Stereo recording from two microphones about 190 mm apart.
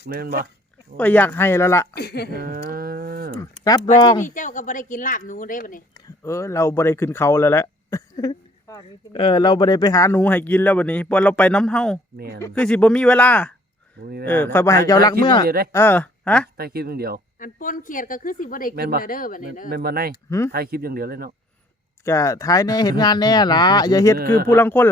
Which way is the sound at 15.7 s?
10° left (ahead or behind).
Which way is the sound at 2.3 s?
50° right (ahead or behind).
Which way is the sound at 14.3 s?
10° left (ahead or behind).